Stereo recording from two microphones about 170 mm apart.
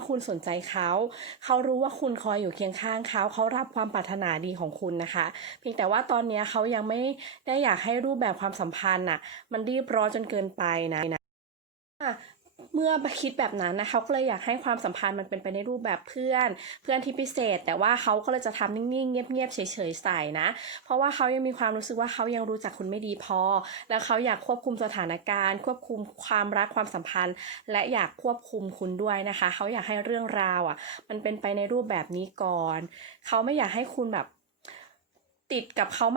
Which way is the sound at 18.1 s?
40° right (ahead or behind).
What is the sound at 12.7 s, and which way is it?
A woman's voice, 40° right (ahead or behind).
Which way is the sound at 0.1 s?
40° right (ahead or behind).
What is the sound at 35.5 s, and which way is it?
A woman's voice, 40° right (ahead or behind).